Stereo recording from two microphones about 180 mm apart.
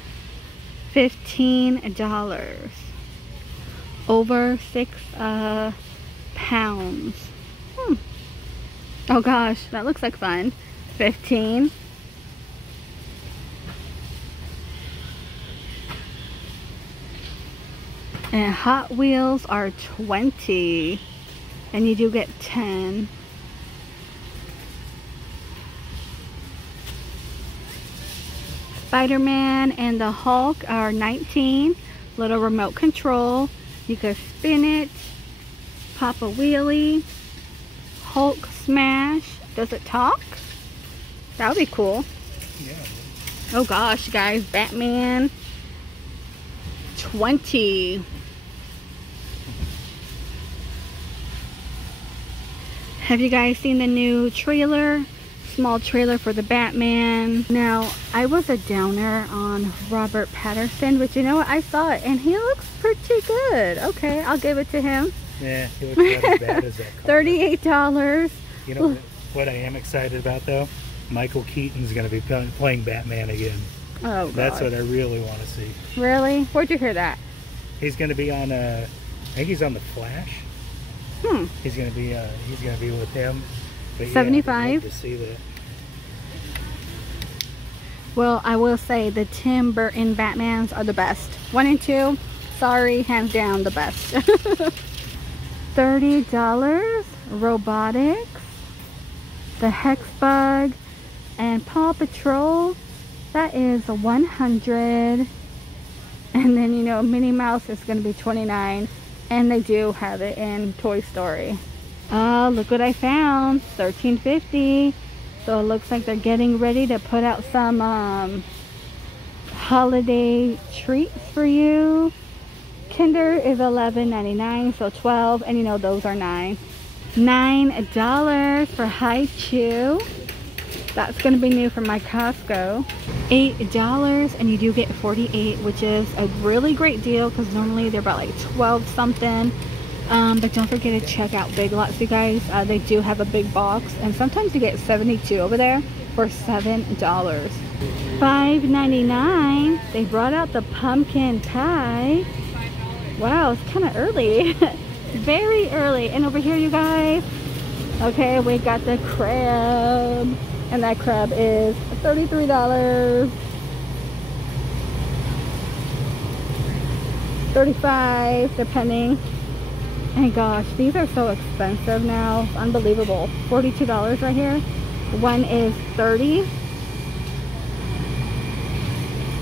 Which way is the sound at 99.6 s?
Centre (ahead or behind).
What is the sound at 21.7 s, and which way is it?
Speech, centre (ahead or behind).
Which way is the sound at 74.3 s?
55° left (ahead or behind).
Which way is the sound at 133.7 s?
15° right (ahead or behind).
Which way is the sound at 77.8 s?
55° left (ahead or behind).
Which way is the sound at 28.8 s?
5° left (ahead or behind).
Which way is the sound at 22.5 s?
Centre (ahead or behind).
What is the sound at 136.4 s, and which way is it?
Speech, 25° right (ahead or behind).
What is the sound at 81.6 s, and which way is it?
Speech, 65° left (ahead or behind).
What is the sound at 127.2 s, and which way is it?
Speech, 5° right (ahead or behind).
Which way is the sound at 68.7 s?
50° left (ahead or behind).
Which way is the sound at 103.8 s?
10° right (ahead or behind).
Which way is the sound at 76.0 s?
5° left (ahead or behind).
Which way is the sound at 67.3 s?
Centre (ahead or behind).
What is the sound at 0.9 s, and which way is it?
Speech, centre (ahead or behind).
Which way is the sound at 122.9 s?
5° left (ahead or behind).